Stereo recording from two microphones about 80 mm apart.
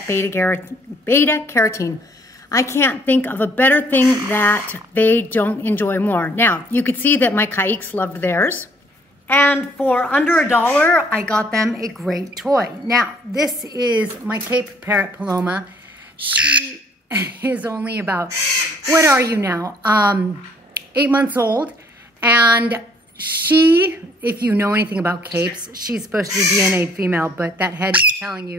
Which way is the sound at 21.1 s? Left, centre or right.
Right.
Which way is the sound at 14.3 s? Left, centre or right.
Centre.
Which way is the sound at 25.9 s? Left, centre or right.
Centre.